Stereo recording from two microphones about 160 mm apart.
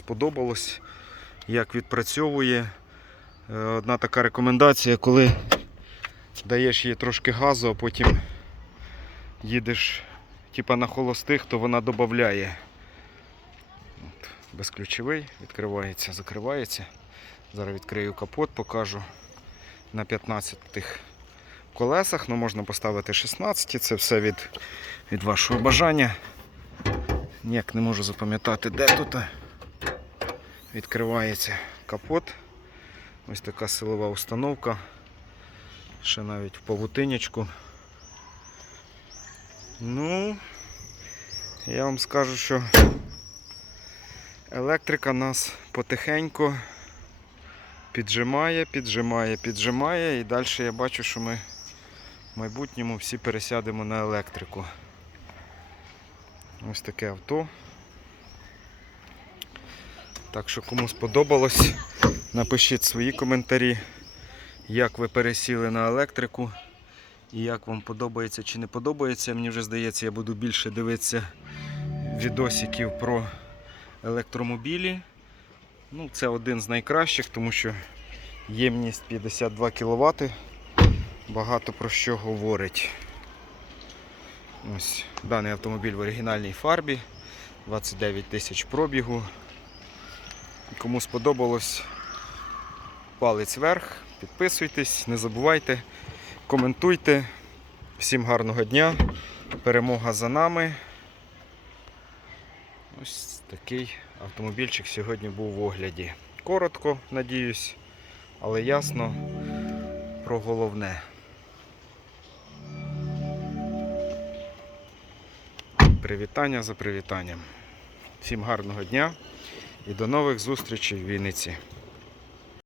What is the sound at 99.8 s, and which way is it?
Speech, 15° right (ahead or behind).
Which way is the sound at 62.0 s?
25° right (ahead or behind).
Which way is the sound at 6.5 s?
30° right (ahead or behind).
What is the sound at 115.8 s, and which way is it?
Speech, 10° right (ahead or behind).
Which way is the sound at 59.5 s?
5° right (ahead or behind).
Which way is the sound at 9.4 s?
10° right (ahead or behind).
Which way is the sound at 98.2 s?
30° right (ahead or behind).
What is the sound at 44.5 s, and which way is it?
Speech, 10° right (ahead or behind).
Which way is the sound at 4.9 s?
70° right (ahead or behind).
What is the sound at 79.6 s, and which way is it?
Speech, 15° right (ahead or behind).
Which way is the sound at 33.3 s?
15° right (ahead or behind).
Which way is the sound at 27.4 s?
25° right (ahead or behind).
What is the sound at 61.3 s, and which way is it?
Speech, 10° right (ahead or behind).